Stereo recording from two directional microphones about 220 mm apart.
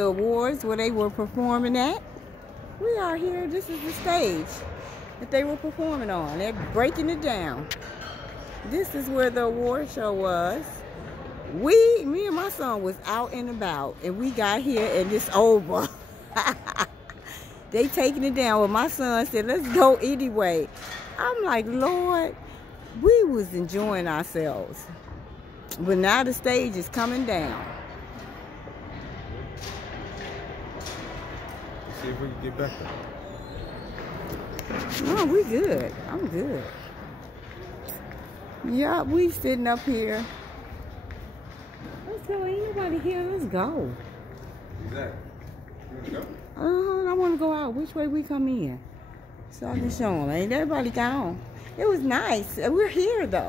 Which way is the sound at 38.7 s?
20° right (ahead or behind).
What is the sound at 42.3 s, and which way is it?
Speech, 25° right (ahead or behind).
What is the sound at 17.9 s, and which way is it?
Speech, 10° right (ahead or behind).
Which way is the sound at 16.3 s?
10° right (ahead or behind).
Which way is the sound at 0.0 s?
5° left (ahead or behind).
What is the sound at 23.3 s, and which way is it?
Speech, 10° left (ahead or behind).